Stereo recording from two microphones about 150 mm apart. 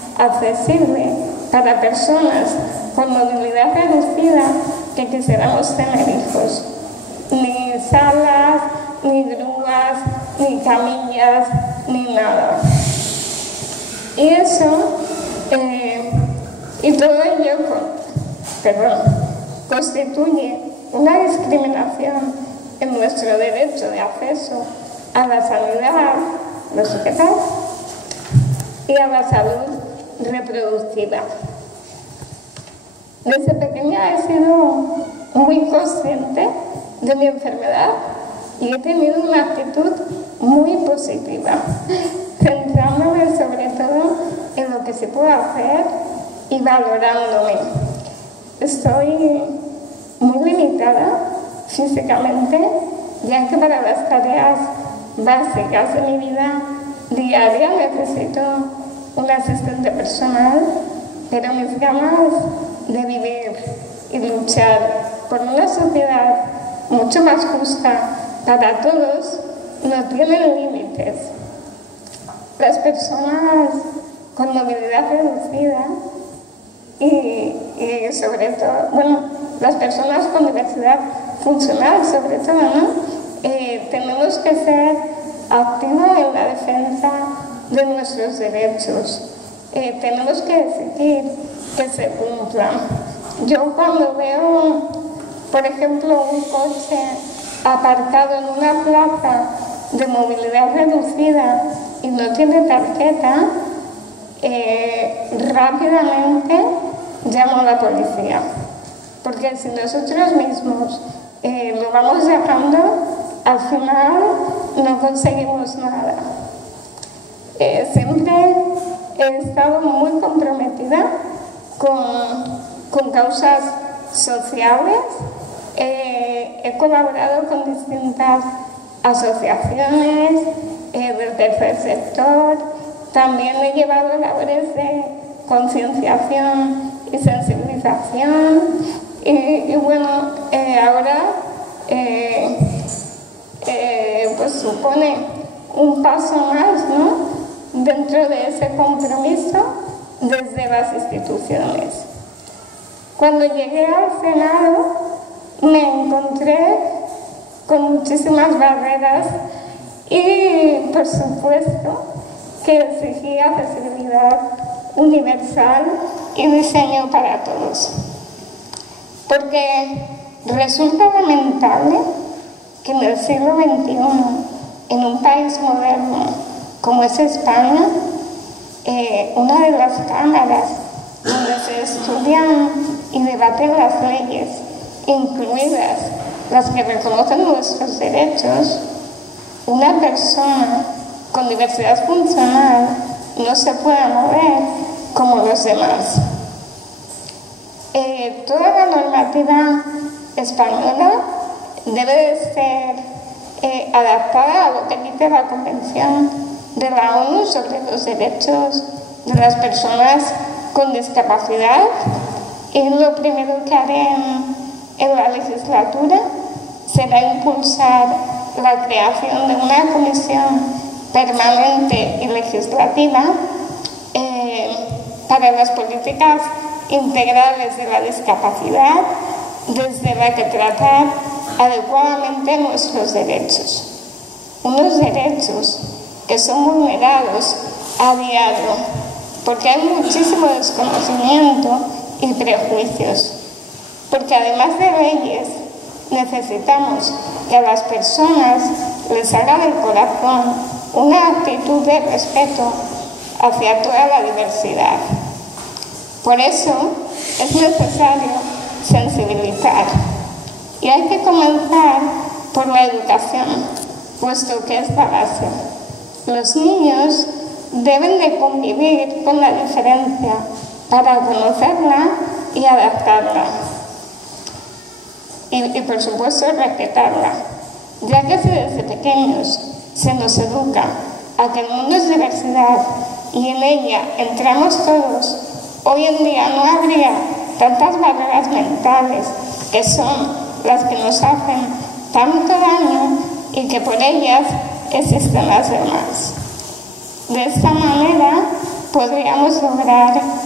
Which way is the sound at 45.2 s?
90° right.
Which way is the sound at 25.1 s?
80° right.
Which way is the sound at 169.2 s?
65° right (ahead or behind).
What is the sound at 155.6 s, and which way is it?
Speech, 90° right.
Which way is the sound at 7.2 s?
75° right (ahead or behind).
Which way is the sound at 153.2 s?
90° right.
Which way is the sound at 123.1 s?
90° right.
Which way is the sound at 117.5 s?
90° right.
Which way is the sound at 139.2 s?
90° right.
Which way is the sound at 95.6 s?
90° right.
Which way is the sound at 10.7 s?
80° right.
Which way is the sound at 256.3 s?
55° right (ahead or behind).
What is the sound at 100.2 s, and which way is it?
A woman's voice, 80° right.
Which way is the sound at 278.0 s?
60° right (ahead or behind).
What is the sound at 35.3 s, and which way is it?
A woman's voice, 90° right.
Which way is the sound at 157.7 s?
90° right.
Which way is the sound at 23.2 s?
85° right.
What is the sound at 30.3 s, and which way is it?
A woman's voice, 90° right.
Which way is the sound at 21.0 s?
85° right.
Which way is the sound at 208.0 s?
60° right (ahead or behind).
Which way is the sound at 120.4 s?
90° right.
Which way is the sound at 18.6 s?
80° right.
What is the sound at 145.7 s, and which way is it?
A woman's voice, 85° right.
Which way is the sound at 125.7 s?
90° right.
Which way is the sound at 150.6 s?
90° right.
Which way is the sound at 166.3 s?
60° right (ahead or behind).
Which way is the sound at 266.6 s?
60° right (ahead or behind).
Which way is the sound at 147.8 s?
90° right.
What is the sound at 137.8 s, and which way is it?
A woman's voice, 90° right.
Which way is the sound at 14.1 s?
80° right.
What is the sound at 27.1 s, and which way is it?
A woman's voice, 90° right.